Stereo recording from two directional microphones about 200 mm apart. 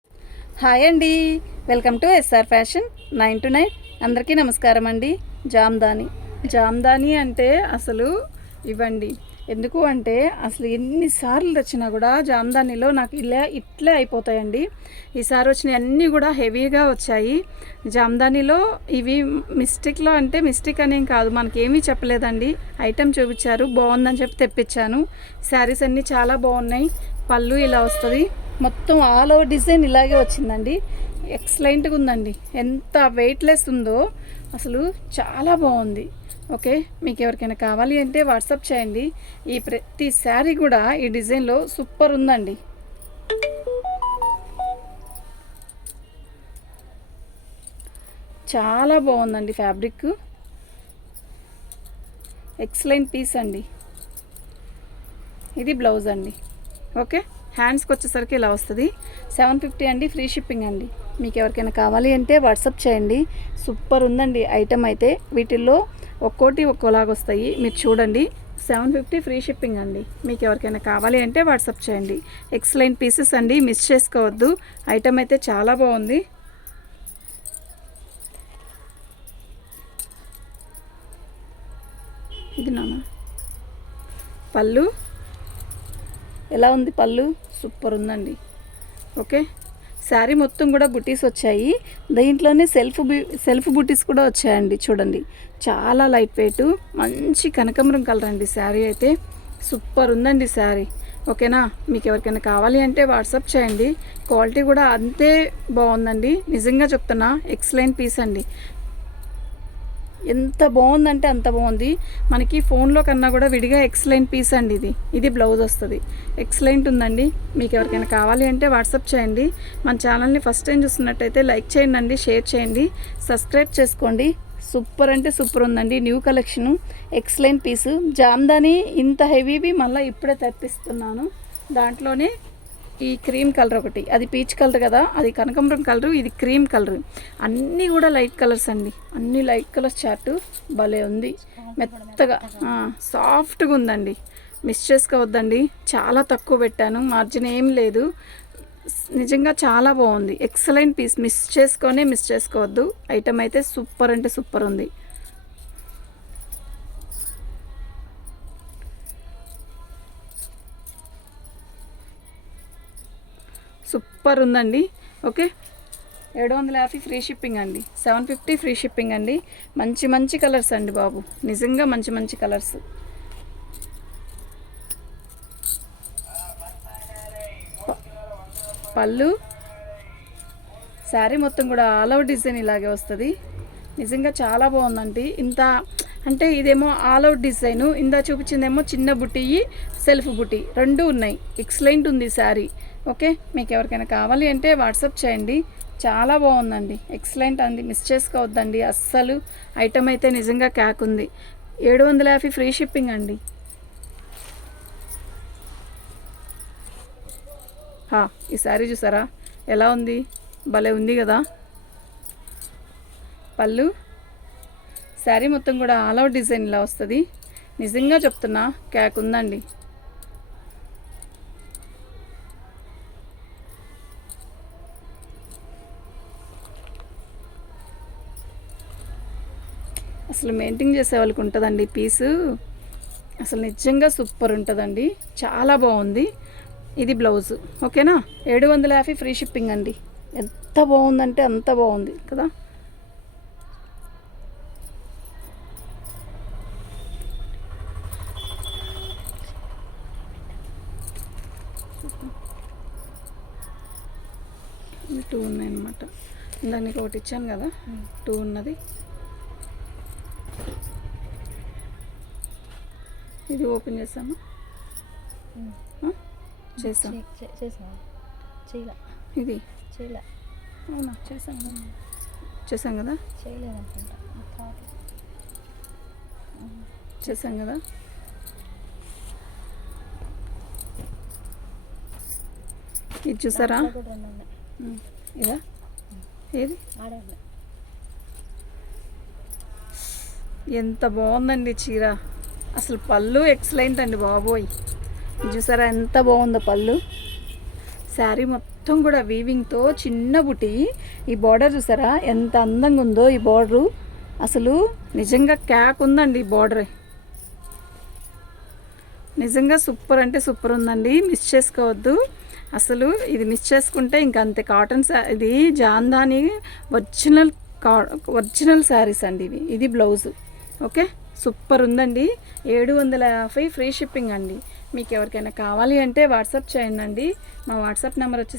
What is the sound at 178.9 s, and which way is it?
Speech, 55° left (ahead or behind).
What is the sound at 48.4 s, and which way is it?
A woman's voice, 45° left (ahead or behind).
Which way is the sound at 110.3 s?
45° left (ahead or behind).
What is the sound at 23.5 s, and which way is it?
Speech, 55° left (ahead or behind).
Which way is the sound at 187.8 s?
55° left (ahead or behind).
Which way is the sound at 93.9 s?
50° left (ahead or behind).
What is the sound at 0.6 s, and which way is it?
A woman's voice, 45° left (ahead or behind).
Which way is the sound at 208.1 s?
55° left (ahead or behind).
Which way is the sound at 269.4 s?
60° left (ahead or behind).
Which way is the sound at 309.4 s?
60° left (ahead or behind).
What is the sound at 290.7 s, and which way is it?
Speech, 55° left (ahead or behind).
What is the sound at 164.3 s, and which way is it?
Speech, 60° left (ahead or behind).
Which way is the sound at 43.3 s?
35° left (ahead or behind).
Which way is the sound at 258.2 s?
55° left (ahead or behind).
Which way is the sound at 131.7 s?
55° left (ahead or behind).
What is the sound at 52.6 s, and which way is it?
A woman's voice, 50° left (ahead or behind).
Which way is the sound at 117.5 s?
50° left (ahead or behind).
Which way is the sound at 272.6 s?
60° left (ahead or behind).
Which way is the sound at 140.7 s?
30° left (ahead or behind).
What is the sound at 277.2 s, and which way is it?
Speech, 50° left (ahead or behind).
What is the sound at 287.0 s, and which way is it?
Speech, 35° right (ahead or behind).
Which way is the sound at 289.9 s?
55° left (ahead or behind).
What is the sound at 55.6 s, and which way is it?
A woman's voice, 50° left (ahead or behind).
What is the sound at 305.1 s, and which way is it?
A woman's voice, 50° left (ahead or behind).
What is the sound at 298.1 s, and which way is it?
A woman's voice, 60° left (ahead or behind).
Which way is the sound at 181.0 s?
50° left (ahead or behind).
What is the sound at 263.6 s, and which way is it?
Speech, 60° left (ahead or behind).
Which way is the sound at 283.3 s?
60° left (ahead or behind).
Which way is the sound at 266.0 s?
60° left (ahead or behind).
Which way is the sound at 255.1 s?
50° left (ahead or behind).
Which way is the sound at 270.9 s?
50° left (ahead or behind).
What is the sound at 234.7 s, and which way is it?
A woman's voice, 50° left (ahead or behind).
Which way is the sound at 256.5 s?
50° left (ahead or behind).